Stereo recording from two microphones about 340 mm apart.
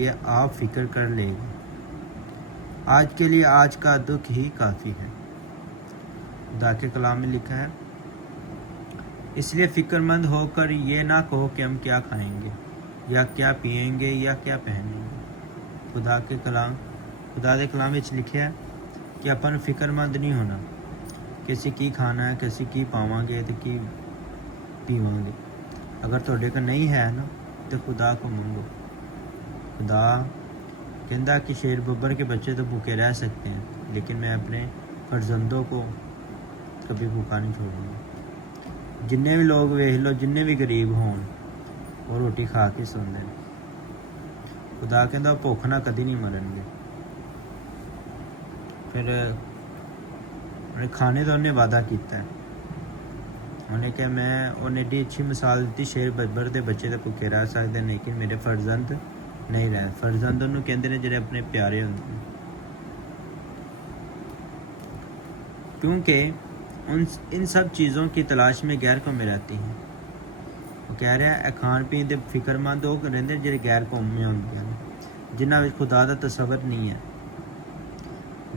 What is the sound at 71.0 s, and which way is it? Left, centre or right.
Speech, centre.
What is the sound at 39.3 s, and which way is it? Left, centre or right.
Speech, centre.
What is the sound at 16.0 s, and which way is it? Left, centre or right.
Speech, centre.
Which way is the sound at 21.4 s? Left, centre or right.
Centre.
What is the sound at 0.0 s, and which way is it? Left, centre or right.
Speech, centre.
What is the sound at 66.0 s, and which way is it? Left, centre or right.
Speech, centre.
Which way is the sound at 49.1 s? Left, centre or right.
Centre.